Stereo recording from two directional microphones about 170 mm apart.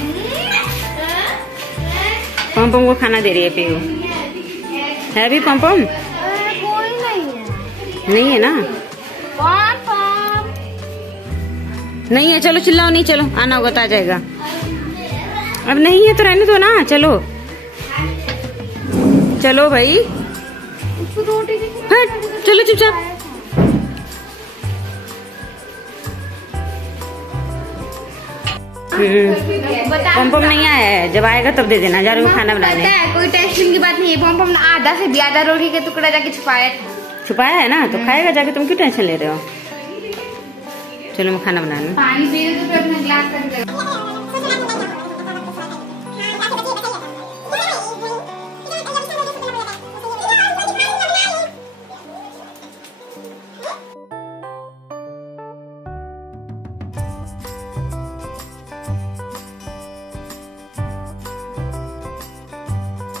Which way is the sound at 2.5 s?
15° left (ahead or behind).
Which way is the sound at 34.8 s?
10° left (ahead or behind).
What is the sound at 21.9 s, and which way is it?
Music, 25° left (ahead or behind).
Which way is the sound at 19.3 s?
15° left (ahead or behind).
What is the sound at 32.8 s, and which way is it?
A woman's voice, 60° right (ahead or behind).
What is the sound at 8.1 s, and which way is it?
A woman's voice, 15° left (ahead or behind).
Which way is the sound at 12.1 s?
20° left (ahead or behind).